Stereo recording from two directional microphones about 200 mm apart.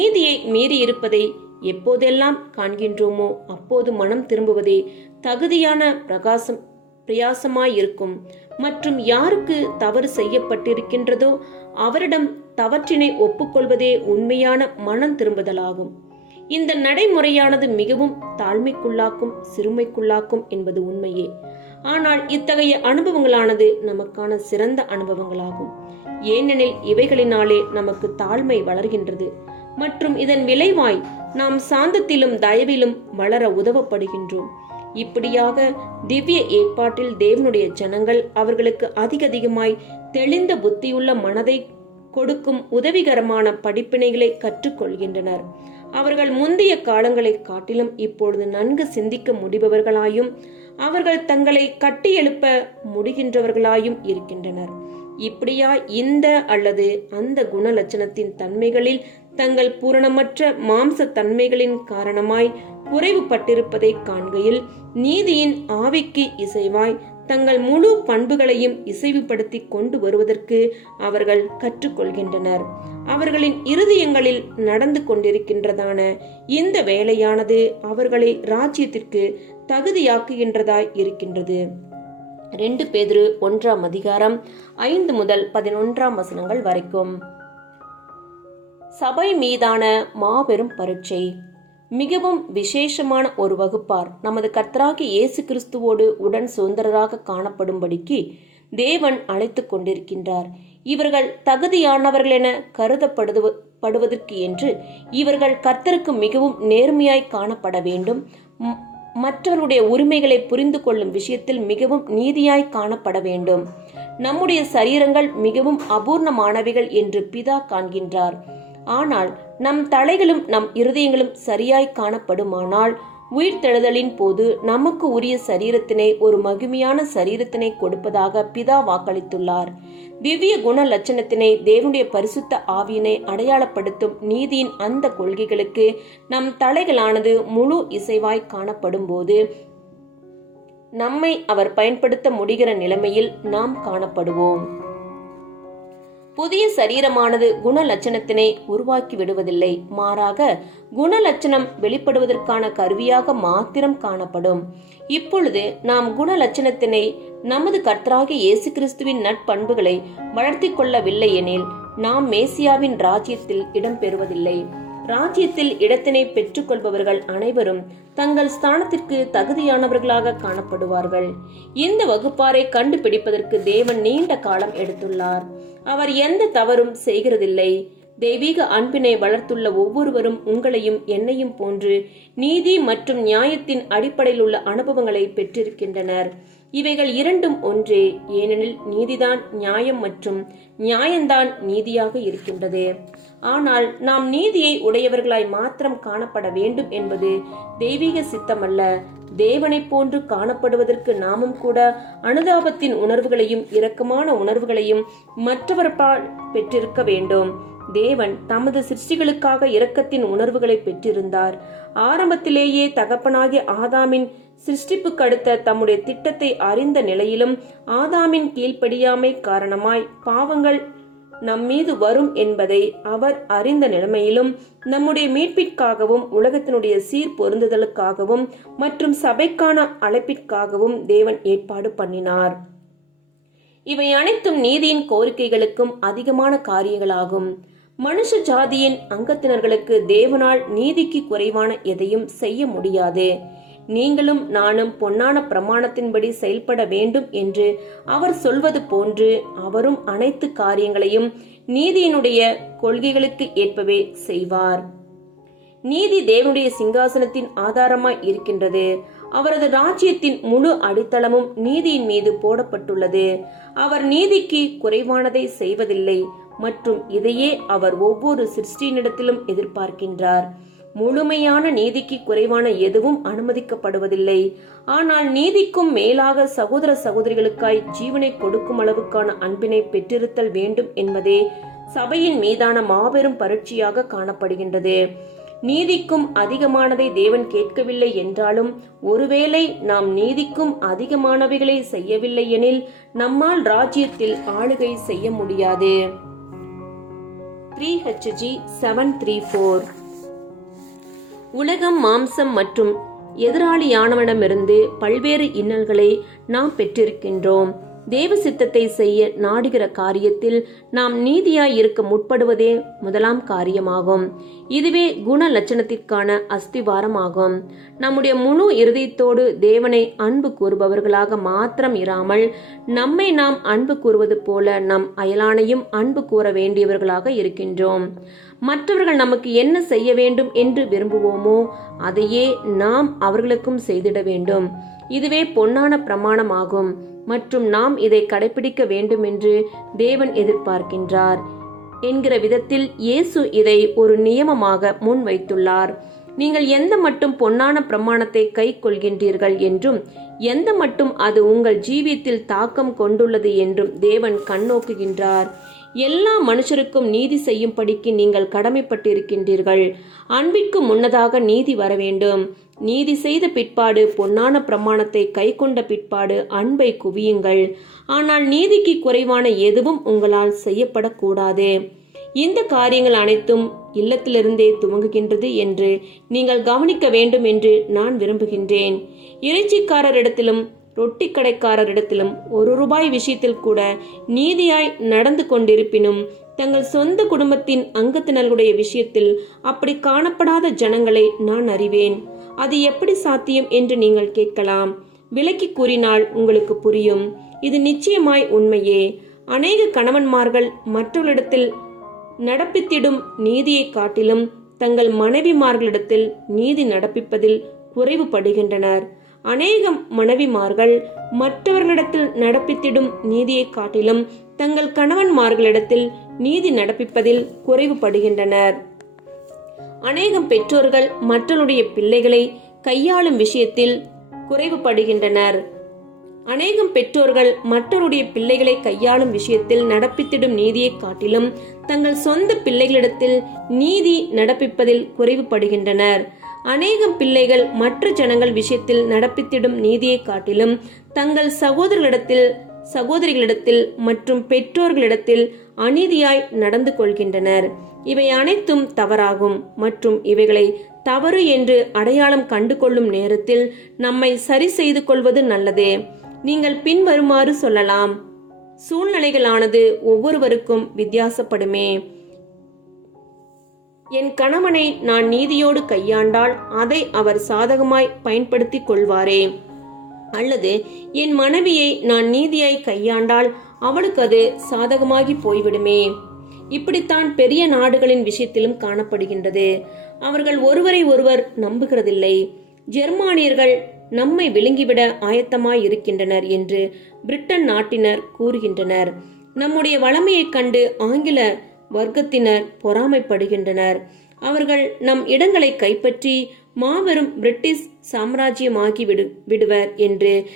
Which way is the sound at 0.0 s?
40° right (ahead or behind).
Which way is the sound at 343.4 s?
25° right (ahead or behind).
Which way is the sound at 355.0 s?
30° right (ahead or behind).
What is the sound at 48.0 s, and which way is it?
A woman's voice, 50° right (ahead or behind).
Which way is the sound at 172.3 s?
45° right (ahead or behind).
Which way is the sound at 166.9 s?
35° right (ahead or behind).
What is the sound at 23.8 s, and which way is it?
Speech, 40° right (ahead or behind).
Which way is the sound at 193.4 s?
40° right (ahead or behind).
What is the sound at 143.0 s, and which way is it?
Speech, 30° right (ahead or behind).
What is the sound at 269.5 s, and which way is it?
A woman's voice, 40° right (ahead or behind).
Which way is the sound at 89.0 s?
30° right (ahead or behind).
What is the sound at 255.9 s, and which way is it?
A woman's voice, 35° right (ahead or behind).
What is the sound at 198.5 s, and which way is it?
Speech, 35° right (ahead or behind).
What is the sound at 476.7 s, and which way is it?
A woman's voice, 40° right (ahead or behind).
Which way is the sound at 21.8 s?
40° right (ahead or behind).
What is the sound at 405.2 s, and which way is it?
Speech, 35° right (ahead or behind).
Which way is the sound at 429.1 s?
35° right (ahead or behind).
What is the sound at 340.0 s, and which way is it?
Speech, centre (ahead or behind).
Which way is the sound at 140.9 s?
30° right (ahead or behind).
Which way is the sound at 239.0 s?
40° right (ahead or behind).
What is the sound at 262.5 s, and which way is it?
A woman's voice, 35° right (ahead or behind).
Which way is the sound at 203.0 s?
45° right (ahead or behind).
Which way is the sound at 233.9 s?
35° right (ahead or behind).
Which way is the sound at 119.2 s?
30° right (ahead or behind).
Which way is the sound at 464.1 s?
40° right (ahead or behind).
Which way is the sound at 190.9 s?
35° right (ahead or behind).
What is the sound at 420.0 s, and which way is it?
Speech, 35° right (ahead or behind).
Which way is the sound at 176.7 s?
35° right (ahead or behind).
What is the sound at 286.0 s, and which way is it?
Speech, 35° right (ahead or behind).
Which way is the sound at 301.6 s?
25° right (ahead or behind).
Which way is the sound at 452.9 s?
40° right (ahead or behind).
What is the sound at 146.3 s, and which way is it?
Speech, 30° right (ahead or behind).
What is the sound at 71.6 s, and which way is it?
A woman's voice, 45° right (ahead or behind).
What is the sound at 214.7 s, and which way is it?
A woman's voice, 35° right (ahead or behind).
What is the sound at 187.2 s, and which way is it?
A woman's voice, 40° right (ahead or behind).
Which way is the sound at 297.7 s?
30° right (ahead or behind).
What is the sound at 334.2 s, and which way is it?
Speech, 25° right (ahead or behind).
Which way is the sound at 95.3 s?
30° right (ahead or behind).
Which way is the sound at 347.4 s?
25° right (ahead or behind).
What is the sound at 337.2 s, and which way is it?
Speech, 20° right (ahead or behind).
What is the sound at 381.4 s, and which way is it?
A woman's voice, 30° right (ahead or behind).